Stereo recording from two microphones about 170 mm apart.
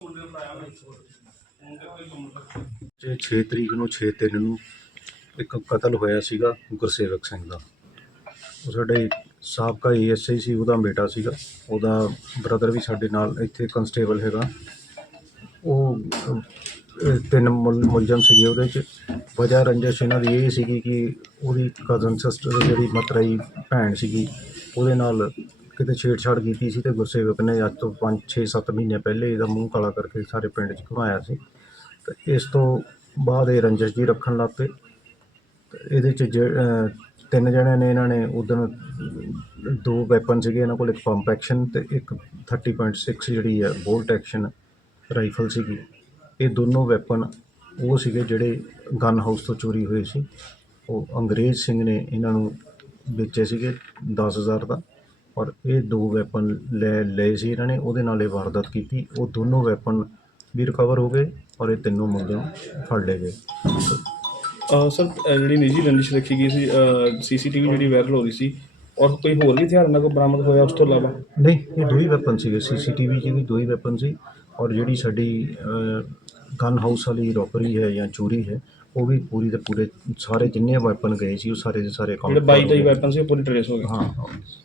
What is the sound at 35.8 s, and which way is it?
A man's voice, 20° left (ahead or behind).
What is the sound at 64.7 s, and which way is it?
Speech, 85° left.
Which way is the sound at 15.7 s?
20° left (ahead or behind).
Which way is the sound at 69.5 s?
90° left.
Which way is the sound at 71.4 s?
20° left (ahead or behind).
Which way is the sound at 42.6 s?
20° left (ahead or behind).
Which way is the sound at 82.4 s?
85° left.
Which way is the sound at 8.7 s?
25° left (ahead or behind).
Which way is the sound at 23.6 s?
20° left (ahead or behind).